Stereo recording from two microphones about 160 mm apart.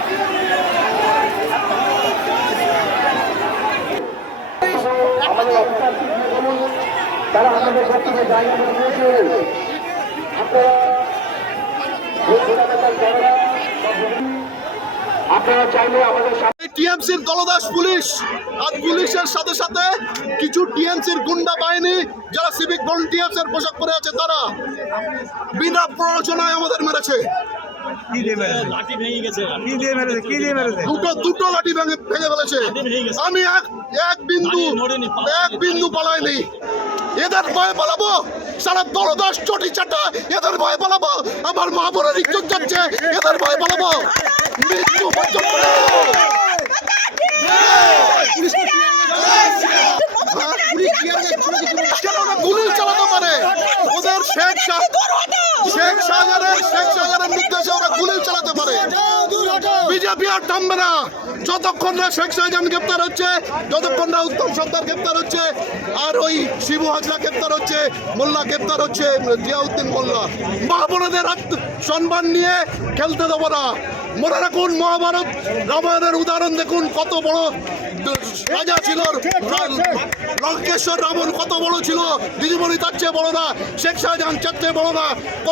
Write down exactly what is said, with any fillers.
আমাদের তারা আমাদের বক্তব্যে জায়গা করে নিয়েছেন। আপনারা চাইলে আমাদের টিএমসির দলদাস পুলিশ আর পুলিশের সাথে সাথে কিছু টিএমসির গুন্ডা বাহিনী যারা সিভিক ভলেন্টিয়ার্সের পোশাক পরে আছে তারা বিনা প্ররোচনায় আমাদের মেরেছে। দুটো দুটো লাঠি ভেঙে ভেঙে ফেলেছে। আমি এক এক বিন্দু এক বিন্দু পালাইনি। এদের ভয়ে পালাবো? সারা দলদাস চটি চাটা এদের ভয়ে পালাবো? আমার মা বোনের ইজ্জত যাচ্ছে, এদের ভয়ে পালাবো? মৃত্যু পর্যন্ত গুলি চালাতে পারে। ওদের শেখ শেখ শাহজাহানের শেখ শাহজাহানের নির্দেশে ওরা গুলি চালাতে পারে। বিজেপি আর থামবে না যতক্ষণ না শেখ শাহজাহান গ্রেপ্তার হচ্ছে, যতক্ষণ না উত্তম সর্দার গ্রেপ্তার হচ্ছে, আর ওই শিবু হাজরা গ্রেপ্তার হচ্ছে, মোল্লা গ্রেপ্তার হচ্ছে, জিয়াউদ্দিন মোল্লা। মা বোনদের সম্মান নিয়ে খেলতে দেবো না। মনে রাখুন, মহাভারত রামায়ণের উদাহরণ দেখুন, কত বড় রাজা ছিল লঙ্কেশ্বর। রাবণ কত বড় ছিল, দিদিমণি তার চেয়ে বড় না, শেখ শাহজাহান তার চেয়ে বড় না।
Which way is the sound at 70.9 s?
40° right (ahead or behind).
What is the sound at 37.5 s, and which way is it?
Speech, 40° right (ahead or behind).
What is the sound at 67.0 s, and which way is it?
A man's voice, 50° right (ahead or behind).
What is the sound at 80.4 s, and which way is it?
A man's voice, 45° right (ahead or behind).